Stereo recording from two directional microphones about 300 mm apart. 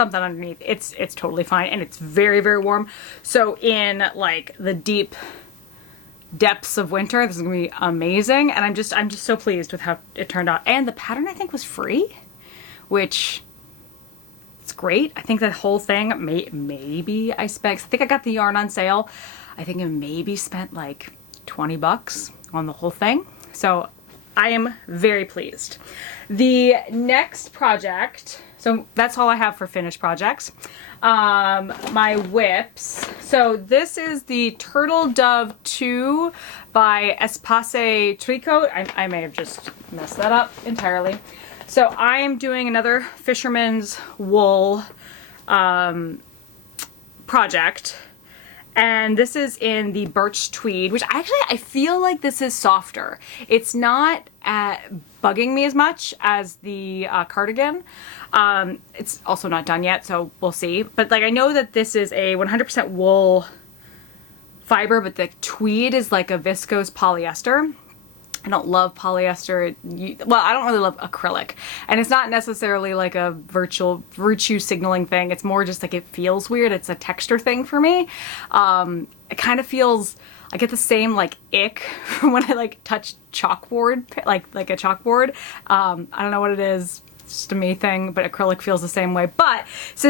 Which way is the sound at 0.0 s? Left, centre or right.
Centre.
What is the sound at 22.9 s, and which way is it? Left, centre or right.
Speech, centre.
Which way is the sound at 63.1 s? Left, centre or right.
Left.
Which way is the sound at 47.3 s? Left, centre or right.
Centre.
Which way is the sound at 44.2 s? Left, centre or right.
Left.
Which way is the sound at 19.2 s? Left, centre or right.
Centre.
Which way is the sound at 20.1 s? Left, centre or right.
Centre.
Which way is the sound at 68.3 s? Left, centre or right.
Centre.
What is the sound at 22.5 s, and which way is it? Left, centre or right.
Speech, centre.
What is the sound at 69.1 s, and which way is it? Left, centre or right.
Speech, centre.